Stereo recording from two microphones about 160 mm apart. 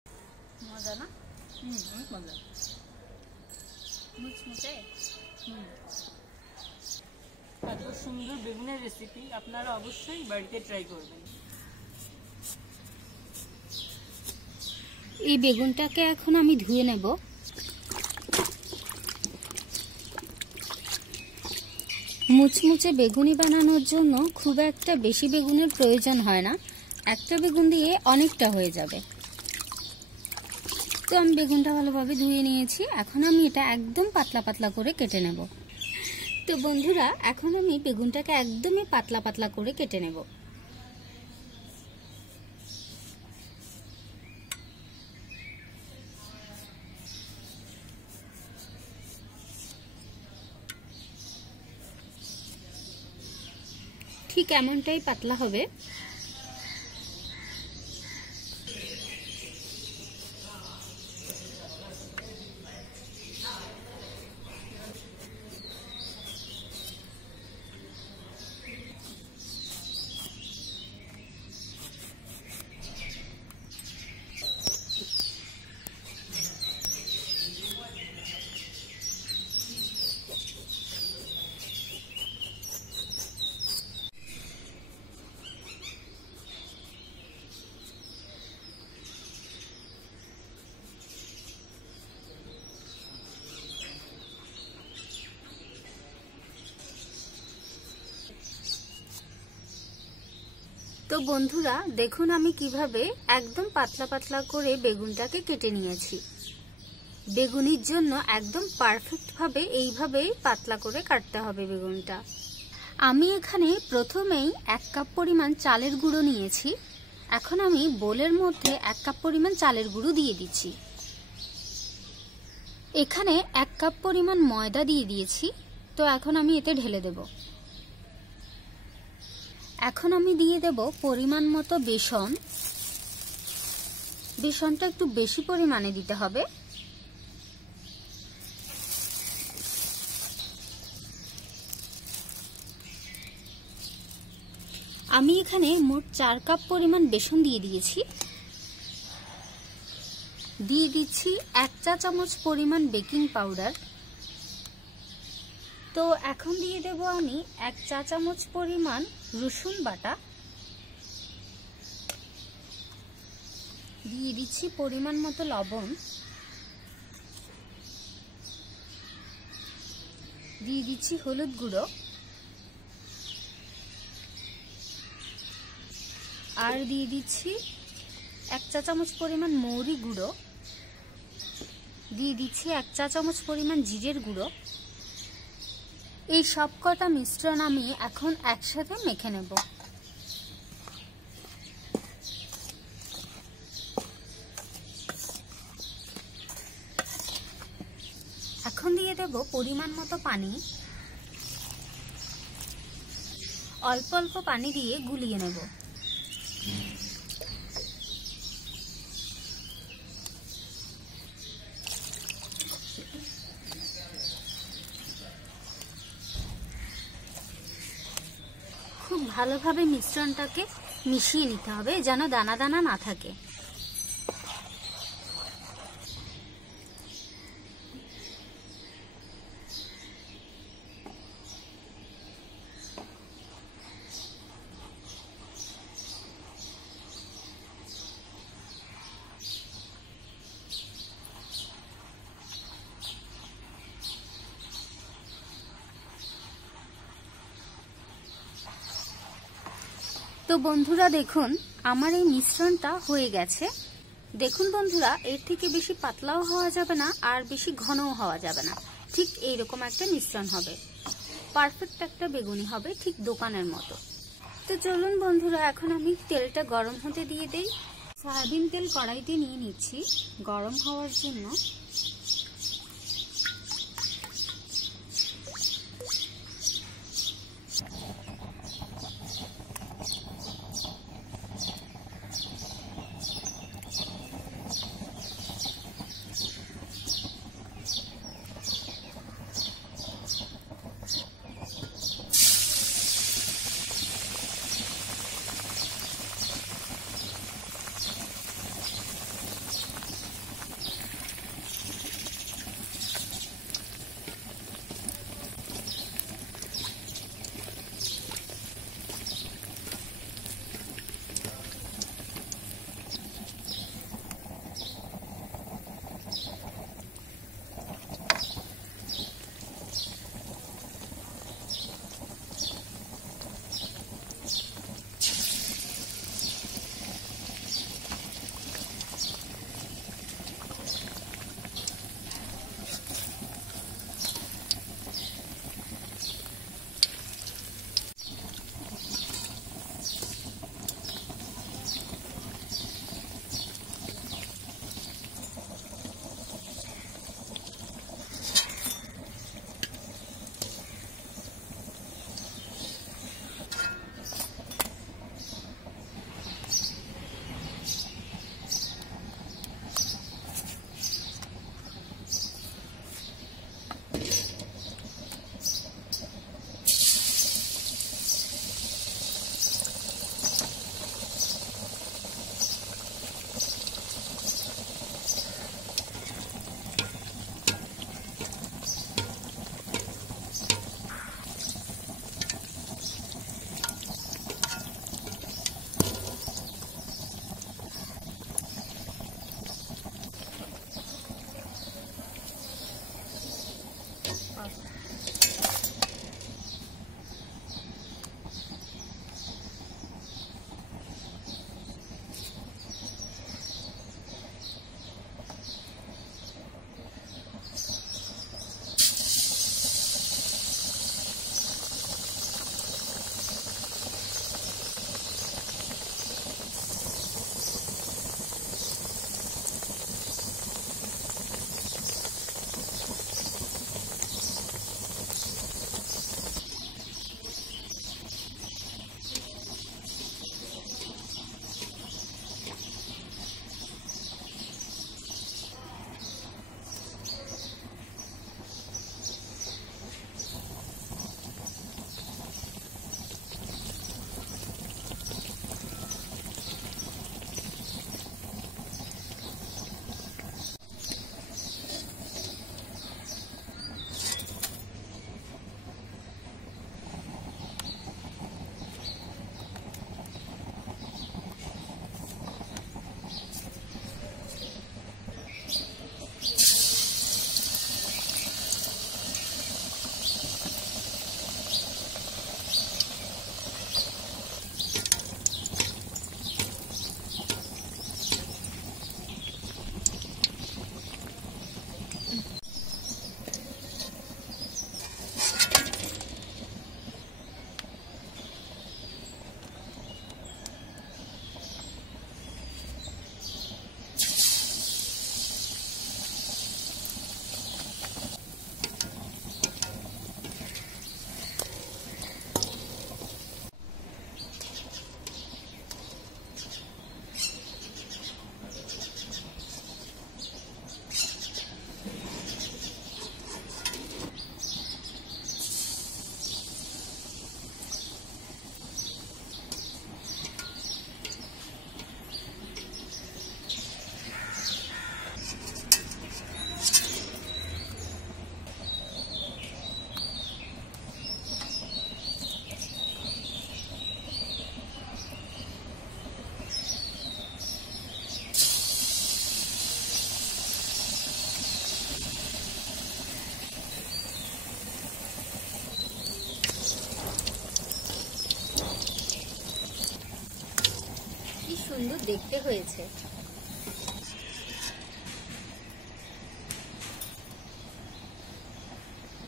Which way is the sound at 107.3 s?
15° right (ahead or behind).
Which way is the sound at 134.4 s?
25° right (ahead or behind).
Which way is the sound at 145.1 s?
45° right (ahead or behind).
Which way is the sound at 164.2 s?
20° right (ahead or behind).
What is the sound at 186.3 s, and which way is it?
Speech, 20° right (ahead or behind).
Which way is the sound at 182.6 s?
5° right (ahead or behind).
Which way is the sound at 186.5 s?
20° right (ahead or behind).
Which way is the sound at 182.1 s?
15° right (ahead or behind).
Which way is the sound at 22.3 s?
55° right (ahead or behind).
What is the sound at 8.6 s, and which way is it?
Speech, 20° right (ahead or behind).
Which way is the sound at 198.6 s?
15° right (ahead or behind).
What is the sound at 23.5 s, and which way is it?
Speech, 50° right (ahead or behind).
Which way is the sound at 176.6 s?
15° right (ahead or behind).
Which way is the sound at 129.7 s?
20° right (ahead or behind).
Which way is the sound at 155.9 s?
10° right (ahead or behind).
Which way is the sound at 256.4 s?
10° right (ahead or behind).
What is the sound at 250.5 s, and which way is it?
Speech, 10° right (ahead or behind).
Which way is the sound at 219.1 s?
10° right (ahead or behind).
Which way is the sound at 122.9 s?
25° right (ahead or behind).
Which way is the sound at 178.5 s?
10° right (ahead or behind).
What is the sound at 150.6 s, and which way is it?
Speech, 20° right (ahead or behind).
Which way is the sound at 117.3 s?
20° right (ahead or behind).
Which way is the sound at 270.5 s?
25° right (ahead or behind).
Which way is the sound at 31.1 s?
80° right.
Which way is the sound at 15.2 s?
60° right (ahead or behind).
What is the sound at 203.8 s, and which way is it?
A woman's voice, 10° right (ahead or behind).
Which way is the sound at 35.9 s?
55° right (ahead or behind).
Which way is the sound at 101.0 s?
15° right (ahead or behind).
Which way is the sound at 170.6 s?
25° right (ahead or behind).